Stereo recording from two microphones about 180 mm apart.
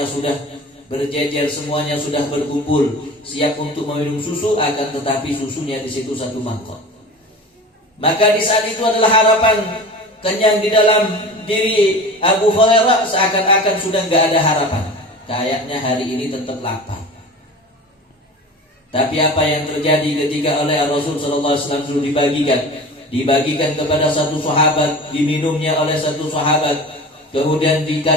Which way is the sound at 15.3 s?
30° left (ahead or behind).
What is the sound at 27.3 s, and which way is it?
A man's voice, 30° left (ahead or behind).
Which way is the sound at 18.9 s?
30° left (ahead or behind).